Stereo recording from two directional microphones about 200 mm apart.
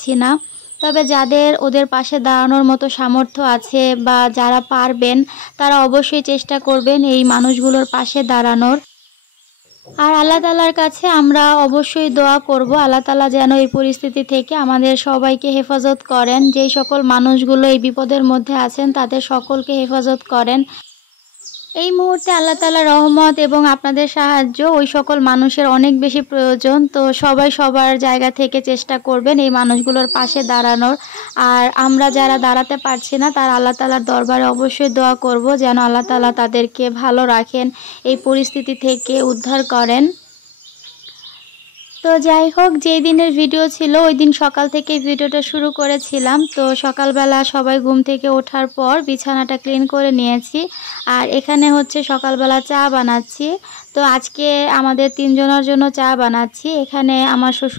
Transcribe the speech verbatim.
পাচ্ছি না। তবে যাদের ওদের পাশে দাঁড়ানোর মতো সামর্থ্য আছে বা যারা পারবেন তারা অবশ্যই চেষ্টা করবেন এই মানুষগুলোর পাশে দাঁড়ানোর। আর আল্লাহ তাআলার কাছে আমরা অবশ্যই দোয়া করব আল্লাহ তাআলা যেন এই পরিস্থিতি থেকে আমাদের সবাইকে হেফাজত করেন। যেই সকল মানুষগুলো এই বিপদের মধ্যে আছেন তাদের সকলকে হেফাজত করেন। এই মুহূর্তে আল্লাহ তাআলার রহমত এবং আপনাদের সাহায্য ওই সকল মানুষের অনেক বেশি প্রয়োজন। তো সবাই সবার জায়গা থেকে চেষ্টা করবেন এই মানুষগুলোর পাশে দাঁড়ানোর। আর আমরা যারা দাঁড়াতে পারছি না তারা আল্লাহ তাআলার দরবারে অবশ্যই দোয়া করব যেন আল্লাহ তাআলা তাদেরকে ভালো রাখেন, এই পরিস্থিতি থেকে উদ্ধার করেন। তো যাই হোক, যেই দিনের ভিডিও ছিল ওই দিন সকাল থেকে ভিডিওটা শুরু করেছিলাম। তো সকালবেলা সবাই ঘুম থেকে ওঠার পর বিছানাটা ক্লিন করে নিয়েছি। আর এখানে হচ্ছে সকালবেলা চা বানাচ্ছি। তো আজকে আমাদের তিনজনের জন্য চা বানাচ্ছি। এখানে আমার শ্বশুর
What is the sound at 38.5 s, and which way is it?
Speech, 35° left (ahead or behind).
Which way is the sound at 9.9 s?
40° left (ahead or behind).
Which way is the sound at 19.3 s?
35° left (ahead or behind).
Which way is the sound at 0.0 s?
40° left (ahead or behind).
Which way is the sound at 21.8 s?
40° left (ahead or behind).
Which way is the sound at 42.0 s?
40° left (ahead or behind).